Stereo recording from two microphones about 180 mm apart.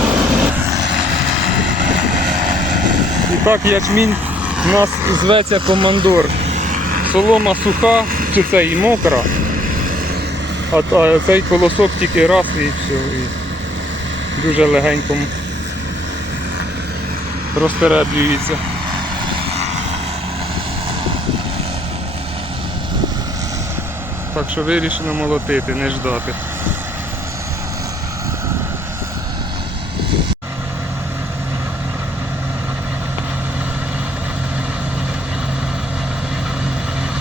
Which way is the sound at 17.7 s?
5° right (ahead or behind).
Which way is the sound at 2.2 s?
50° right (ahead or behind).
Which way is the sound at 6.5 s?
40° right (ahead or behind).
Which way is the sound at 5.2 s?
30° right (ahead or behind).